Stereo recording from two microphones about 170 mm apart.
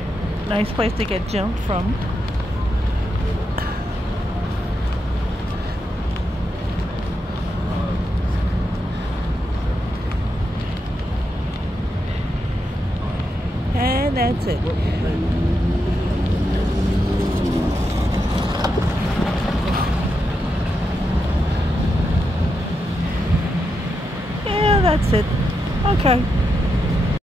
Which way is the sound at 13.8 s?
65° right (ahead or behind).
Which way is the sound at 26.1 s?
35° right (ahead or behind).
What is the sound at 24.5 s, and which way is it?
Vehicle, 35° right (ahead or behind).